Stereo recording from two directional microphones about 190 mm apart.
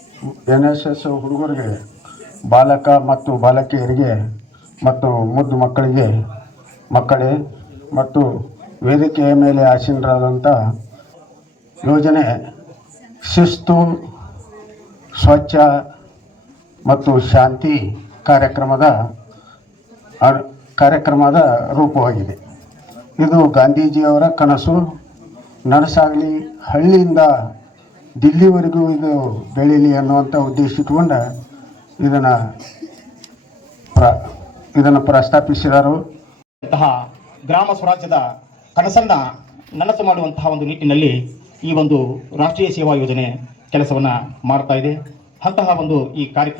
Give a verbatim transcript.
N S S ಹುಡುಗರಿಗೆ, ಬಾಲಕ ಮತ್ತು ಬಾಲಕಿಯರಿಗೆ ಮತ್ತು ಮುದ್ದು ಮಕ್ಕಳಿಗೆ ಮಕ್ಕಳೇ ಮತ್ತು ವೇದಿಕೆಯ ಮೇಲೆ ಆಸೀನರಾದಂಥ ಯೋಜನೆ ಶಿಸ್ತು, ಸ್ವಚ್ಛ ಮತ್ತು ಶಾಂತಿ ಕಾರ್ಯಕ್ರಮದ ಕಾರ್ಯಕ್ರಮದ ರೂಪವಾಗಿದೆ. ಇದು ಗಾಂಧೀಜಿಯವರ ಕನಸು ನನಸಾಗಲಿ, ಹಳ್ಳಿಯಿಂದ ದಿಲ್ಲಿವರೆಗೂ ಇದು ಬೆಳೀಲಿ ಅನ್ನುವಂಥ ಉದ್ದೇಶ ಇಟ್ಕೊಂಡು ಇದನ್ನು ಪ್ರ ಇದನ್ನು ಪ್ರಸ್ತಾಪಿಸಿದರು. ಗ್ರಾಮ ಸ್ವರಾಜ್ಯದ ಕನಸನ್ನು ನನಸು ಮಾಡುವಂತಹ ಒಂದು ನಿಟ್ಟಿನಲ್ಲಿ ಈ ಒಂದು ರಾಷ್ಟ್ರೀಯ ಸೇವಾ ಯೋಜನೆ ಕೆಲಸವನ್ನು ಮಾಡ್ತಾ ಇದೆ. ಅಂತಹ ಒಂದು ಈ ಕಾರ್ಯಕ್ರಮ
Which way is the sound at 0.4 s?
20° left (ahead or behind).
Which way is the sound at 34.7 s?
20° left (ahead or behind).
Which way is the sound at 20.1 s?
20° left (ahead or behind).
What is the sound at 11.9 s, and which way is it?
A man's voice, 20° left (ahead or behind).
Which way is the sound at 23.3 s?
20° left (ahead or behind).